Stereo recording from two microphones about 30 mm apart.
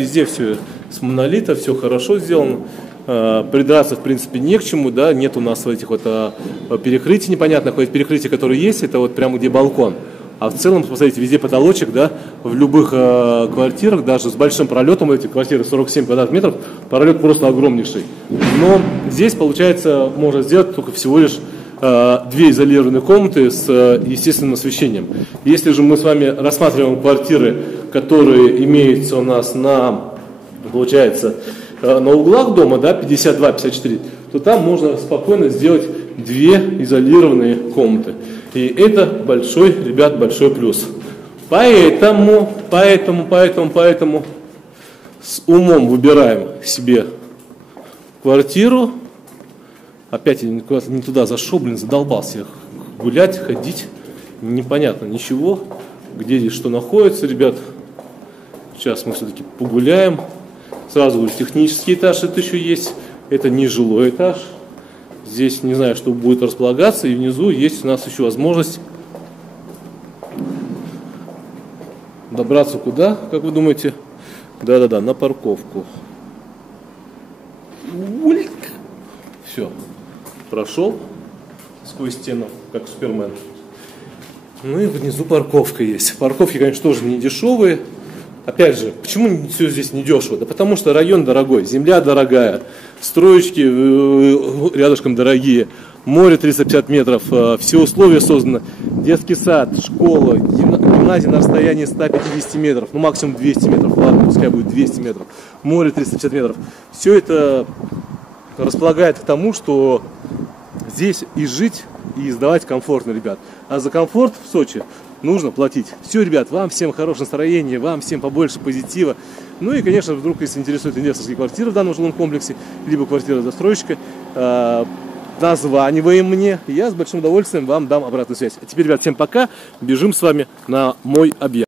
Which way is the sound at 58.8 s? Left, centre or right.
Centre.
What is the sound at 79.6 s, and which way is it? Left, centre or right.
Speech, right.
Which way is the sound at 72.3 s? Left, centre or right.
Left.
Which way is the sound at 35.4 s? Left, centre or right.
Left.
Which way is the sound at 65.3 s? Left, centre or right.
Left.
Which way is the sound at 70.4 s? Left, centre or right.
Centre.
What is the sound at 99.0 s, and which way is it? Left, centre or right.
Speech, left.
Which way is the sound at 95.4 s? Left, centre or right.
Centre.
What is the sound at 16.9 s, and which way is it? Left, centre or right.
A man's voice, left.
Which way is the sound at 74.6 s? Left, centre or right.
Centre.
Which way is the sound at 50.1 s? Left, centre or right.
Centre.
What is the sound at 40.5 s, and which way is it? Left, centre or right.
A man's voice, centre.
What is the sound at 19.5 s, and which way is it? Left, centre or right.
A man's voice, centre.